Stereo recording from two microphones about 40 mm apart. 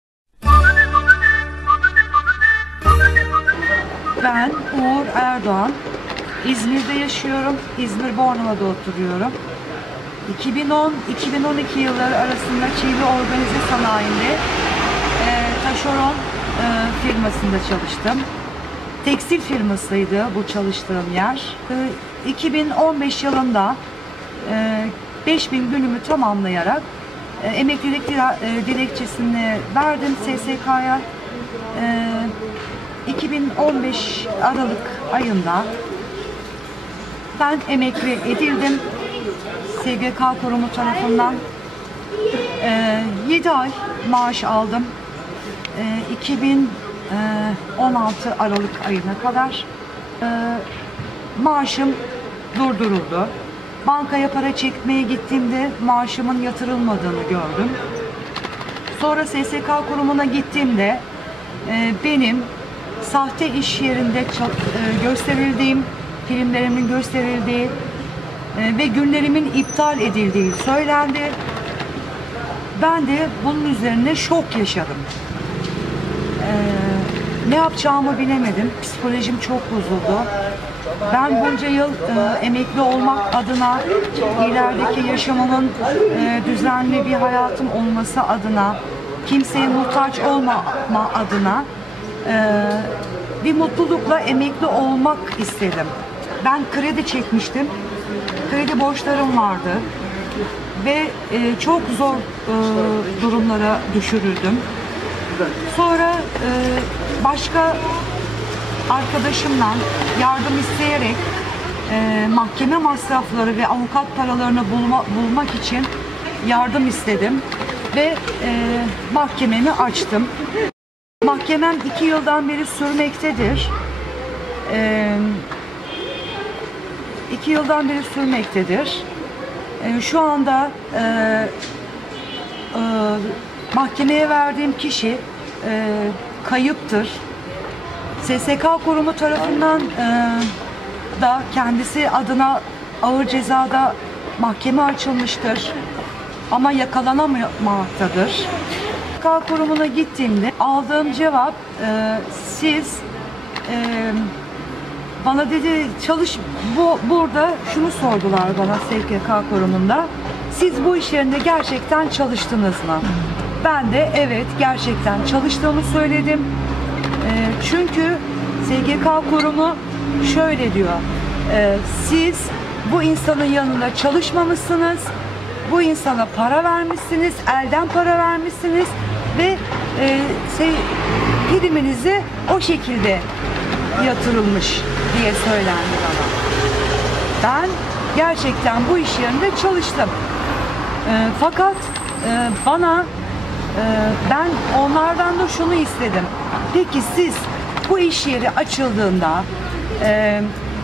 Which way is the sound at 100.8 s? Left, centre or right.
Centre.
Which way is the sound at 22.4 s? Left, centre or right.
Centre.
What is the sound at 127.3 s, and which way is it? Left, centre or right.
Speech, centre.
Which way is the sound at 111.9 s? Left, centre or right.
Centre.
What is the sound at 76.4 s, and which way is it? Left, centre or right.
Vehicle, centre.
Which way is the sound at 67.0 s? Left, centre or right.
Centre.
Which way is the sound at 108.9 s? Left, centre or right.
Centre.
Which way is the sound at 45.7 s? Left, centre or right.
Centre.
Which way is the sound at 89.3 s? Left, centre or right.
Centre.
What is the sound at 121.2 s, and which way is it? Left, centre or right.
Speech, centre.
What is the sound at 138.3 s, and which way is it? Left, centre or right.
Speech, centre.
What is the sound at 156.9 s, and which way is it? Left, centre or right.
Speech, centre.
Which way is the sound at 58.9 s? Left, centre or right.
Centre.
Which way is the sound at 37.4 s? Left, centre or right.
Centre.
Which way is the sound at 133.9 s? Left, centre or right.
Centre.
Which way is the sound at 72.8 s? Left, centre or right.
Centre.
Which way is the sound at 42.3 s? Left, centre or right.
Centre.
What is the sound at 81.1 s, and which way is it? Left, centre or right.
Speech, centre.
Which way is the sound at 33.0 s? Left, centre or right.
Centre.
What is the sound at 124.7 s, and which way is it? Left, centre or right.
Speech, centre.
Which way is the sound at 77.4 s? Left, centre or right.
Centre.